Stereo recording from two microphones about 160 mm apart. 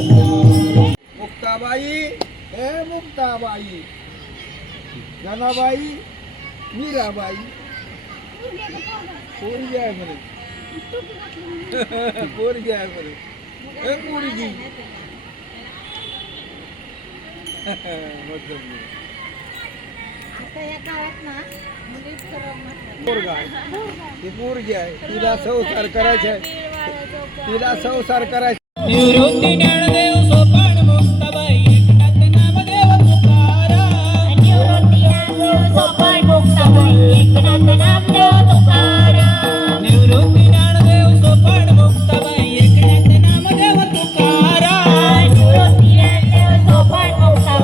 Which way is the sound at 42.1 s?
30° left (ahead or behind).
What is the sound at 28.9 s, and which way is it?
Music, 30° left (ahead or behind).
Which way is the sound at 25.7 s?
40° right (ahead or behind).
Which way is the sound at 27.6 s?
65° right (ahead or behind).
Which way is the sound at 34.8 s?
15° right (ahead or behind).